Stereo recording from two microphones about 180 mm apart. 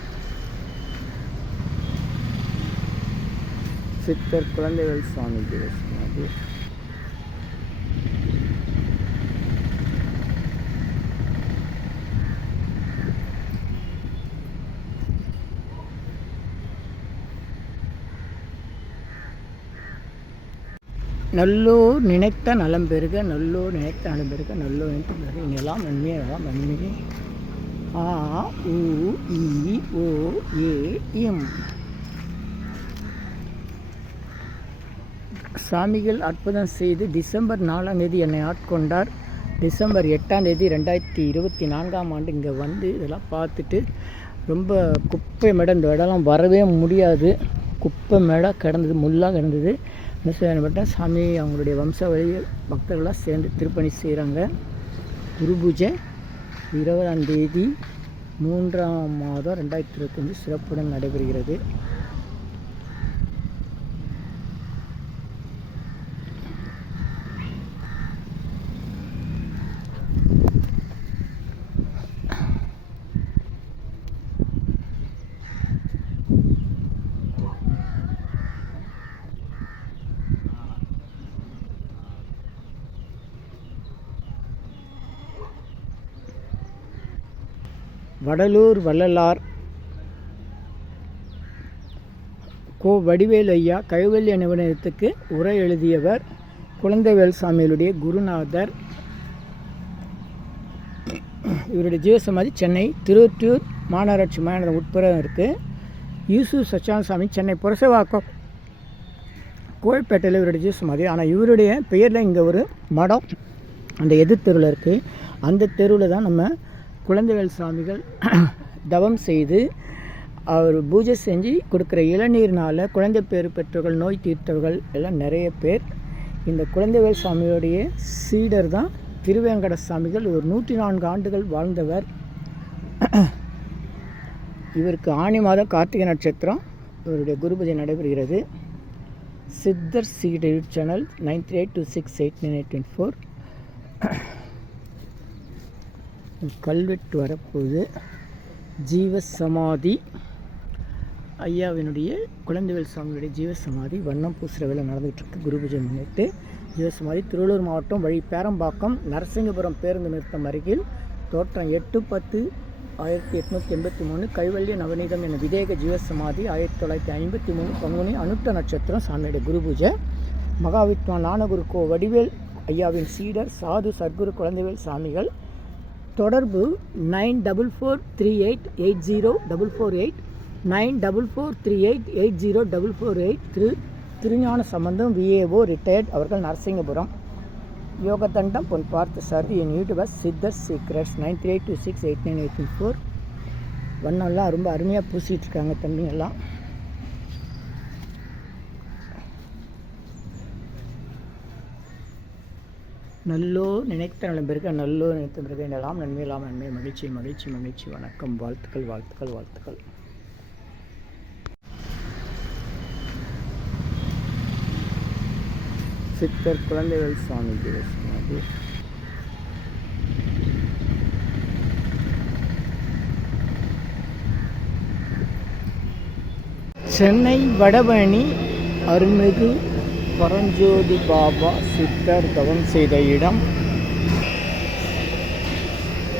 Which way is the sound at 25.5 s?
5° left (ahead or behind).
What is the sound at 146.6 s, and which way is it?
Speech, 20° right (ahead or behind).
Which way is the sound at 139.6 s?
5° right (ahead or behind).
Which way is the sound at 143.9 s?
10° left (ahead or behind).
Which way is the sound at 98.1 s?
5° right (ahead or behind).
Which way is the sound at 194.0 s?
20° right (ahead or behind).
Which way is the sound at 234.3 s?
40° left (ahead or behind).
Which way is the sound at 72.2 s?
10° right (ahead or behind).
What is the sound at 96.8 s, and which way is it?
Speech, 10° right (ahead or behind).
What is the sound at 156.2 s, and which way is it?
Speech, 15° right (ahead or behind).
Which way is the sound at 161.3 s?
20° right (ahead or behind).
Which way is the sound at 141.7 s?
5° right (ahead or behind).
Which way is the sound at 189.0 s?
10° right (ahead or behind).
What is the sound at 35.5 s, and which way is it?
Speech, 10° right (ahead or behind).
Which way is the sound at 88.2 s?
10° left (ahead or behind).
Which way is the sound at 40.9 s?
Centre (ahead or behind).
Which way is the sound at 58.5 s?
15° right (ahead or behind).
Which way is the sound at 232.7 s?
Centre (ahead or behind).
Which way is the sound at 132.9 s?
10° right (ahead or behind).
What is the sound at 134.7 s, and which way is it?
Speech, 5° right (ahead or behind).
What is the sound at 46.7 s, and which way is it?
Speech, 10° right (ahead or behind).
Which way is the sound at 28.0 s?
5° right (ahead or behind).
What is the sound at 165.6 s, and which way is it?
Speech, 15° right (ahead or behind).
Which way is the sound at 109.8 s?
10° right (ahead or behind).